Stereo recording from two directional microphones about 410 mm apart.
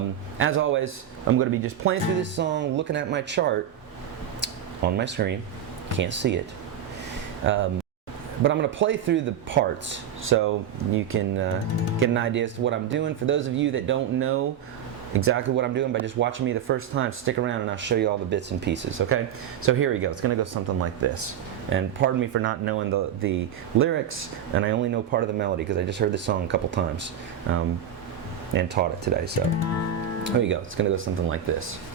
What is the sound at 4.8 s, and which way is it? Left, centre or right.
Speech, right.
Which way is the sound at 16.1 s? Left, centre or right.
Right.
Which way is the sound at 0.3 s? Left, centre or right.
Right.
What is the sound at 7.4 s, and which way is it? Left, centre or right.
Speech, right.